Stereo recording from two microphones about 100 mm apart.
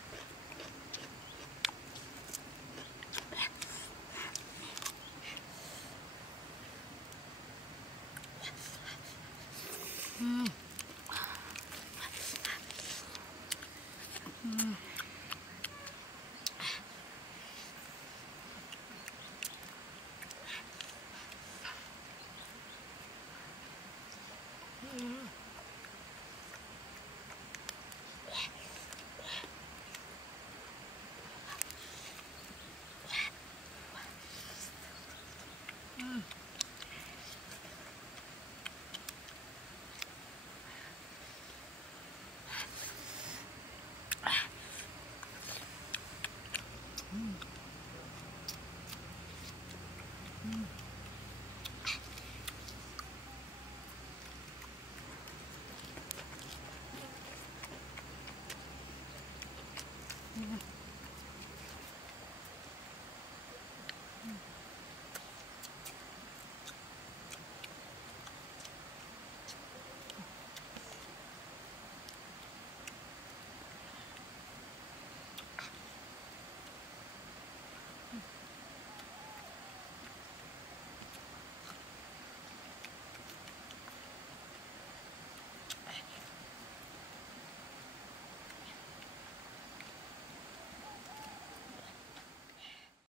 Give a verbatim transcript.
Mm. Mm.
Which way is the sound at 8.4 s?
Centre (ahead or behind).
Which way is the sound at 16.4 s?
5° left (ahead or behind).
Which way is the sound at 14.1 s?
15° left (ahead or behind).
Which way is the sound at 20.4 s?
5° left (ahead or behind).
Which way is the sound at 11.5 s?
5° left (ahead or behind).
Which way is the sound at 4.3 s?
Centre (ahead or behind).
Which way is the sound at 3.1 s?
25° left (ahead or behind).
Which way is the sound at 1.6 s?
Centre (ahead or behind).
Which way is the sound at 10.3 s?
5° left (ahead or behind).